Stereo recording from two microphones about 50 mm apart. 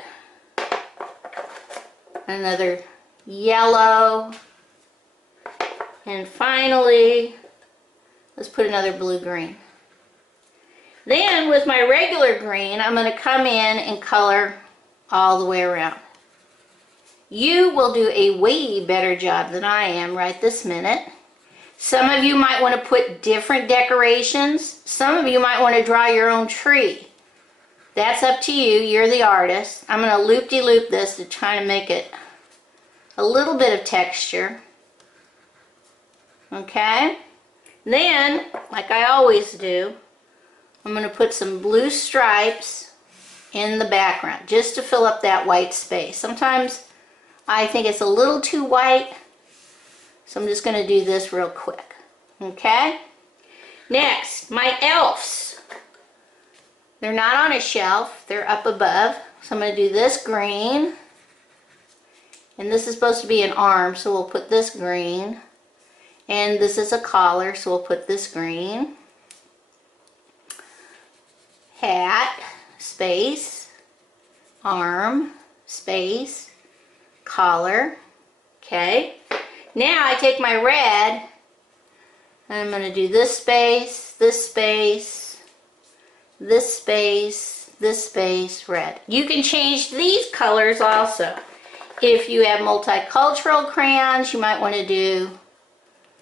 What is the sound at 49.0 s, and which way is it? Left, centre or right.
Speech, centre.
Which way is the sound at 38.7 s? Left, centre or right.
Left.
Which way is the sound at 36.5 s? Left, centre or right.
Centre.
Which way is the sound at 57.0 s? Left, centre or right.
Left.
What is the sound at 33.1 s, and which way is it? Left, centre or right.
Speech, centre.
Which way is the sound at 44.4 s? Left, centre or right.
Centre.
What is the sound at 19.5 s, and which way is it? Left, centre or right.
Speech, centre.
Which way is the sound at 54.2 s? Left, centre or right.
Centre.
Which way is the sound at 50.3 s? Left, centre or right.
Centre.